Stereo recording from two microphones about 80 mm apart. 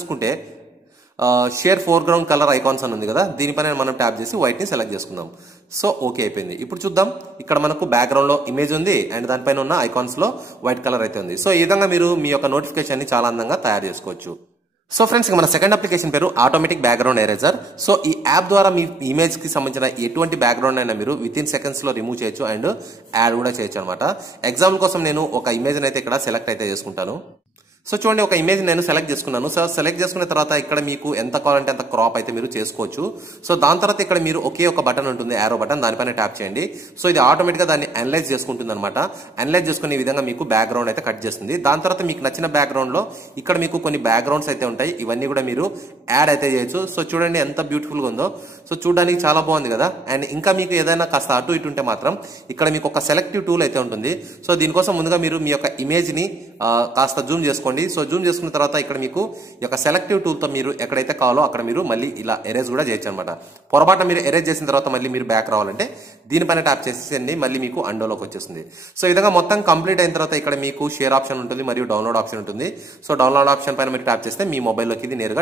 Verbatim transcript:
చూసుకుంటే share foreground colour icons అని ఉంది కదా, దీనిపైన మనం ట్యాప్ చేసి వైట్ ని సెలెక్ట్ చేసుకుందాం. సో ఓకే అయిపోయింది. ఇప్పుడు చూద్దాం, ఇక్కడ మనకు బ్యాక్గ్రౌండ్ లో ఇమేజ్ ఉంది అండ్ దానిపైన ఉన్న ఐకాన్స్ లో వైట్ కలర్ అయితే ఉంది. సో ఈ విధంగా మీరు మీ యొక్క నోటిఫికేషన్ ని చాలా అందంగా తయారు చేసుకోవచ్చు. సో ఫ్రెండ్స్, మన సెకండ్ అప్లికేషన్ పేరు ఆటోమేటిక్ బ్యాక్గ్రౌండ్ ఎరేజర్. సో ఈ యాప్ ద్వారా మీ ఇమేజ్ కి సంబంధించిన ఎటువంటి బ్యాక్గ్రౌండ్ అయినా మీరు విత్ ఇన్ సెకండ్స్ లో రిమూవ్ చేయొచ్చు అండ్ యాడ్ కూడా చేయొచ్చు అనమాట. ఎగ్జాంపుల్ కోసం నేను ఒక ఇమేజ్ అయితే ఇక్కడ సెలెక్ట్ అయితే చేసుకుంటాను. సో చూడండి, ఒక ఇమేజ్ నేను సెలెక్ట్ చేసుకున్నాను. సో సెలెక్ట్ చేసుకున్న తర్వాత ఇక్కడ మీకు ఎంత కావాలంటే అంత క్రాప్ అయితే మీరు చేసుకోవచ్చు. సో దాని తర్వాత ఇక్కడ మీరు ఒకే ఒక బటన్ ఉంటుంది, యారో బటన్, దానిపైన ట్యాప్ చేయండి. సో ఇది ఆటోమేటిక్ గా దాన్ని అనలైజ్ చేసుకుంటుంది అనమాట. అనలైజ్ చేసుకునే విధంగా మీకు బ్యాక్గ్రౌండ్ అయితే కట్ చేస్తుంది. దాని తర్వాత మీకు నచ్చిన బ్యాక్గ్రౌండ్ లో ఇక్కడ మీకు కొన్ని బ్యాక్గ్రౌండ్స్ అయితే ఉంటాయి, ఇవన్నీ కూడా మీరు యాడ్ అయితే చేయొచ్చు. సో చూడండి ఎంత బ్యూటిఫుల్ గా ఉందో. సో చూడడానికి చాలా బాగుంది కదా. అండ్ ఇంకా మీకు ఏదైనా కాస్త అటు ఇటు ఉంటే మాత్రం ఇక్కడ మీకు ఒక సెలెక్టివ్ టూల్ అయితే ఉంటుంది. సో దీనికోసం ముందుగా మీరు మీ యొక్క ఇమేజ్ ని కాస్త జూమ్ చేసుకోండి. సో జూమ్ చేసుకున్న తర్వాత ఇక్కడ మీకు ఈ యొక్క సెలెక్టివ్ టూల్ తో మీరు ఎక్కడైతే కావాలో అక్కడ మీరు మళ్ళీ ఇలా ఎరేజ్ కూడా చేయొచ్చు అనమాట. పొరపాటున మీరు ఎరేజ్ చేసిన తర్వాత మళ్ళీ మీరు బ్యాక్ రావాలంటే దీనిపైన ట్యాప్ చేసేయండి, మళ్ళీ మీకు అండోలోకి వచ్చేస్తుంది. సో ఈ విధంగా మొత్తం కంప్లీట్ అయిన తర్వాత ఇక్కడ మీకు షేర్ ఆప్షన్ ఉంటుంది మరియు డౌన్లోడ్ ఆప్షన్ ఉంటుంది. సో డౌన్లోడ్ ఆప్షన్ పైన మీరు ట్యాప్ చేస్తే మీ మొబైల్లోకి ఇది నేరుగా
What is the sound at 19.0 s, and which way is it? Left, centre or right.
Speech, right.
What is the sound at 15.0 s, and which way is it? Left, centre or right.
A man's voice, right.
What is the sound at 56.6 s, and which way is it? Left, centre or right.
A man's voice, right.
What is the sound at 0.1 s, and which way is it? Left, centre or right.
A man's voice, right.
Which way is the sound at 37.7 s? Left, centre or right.
Right.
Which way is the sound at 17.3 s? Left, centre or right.
Right.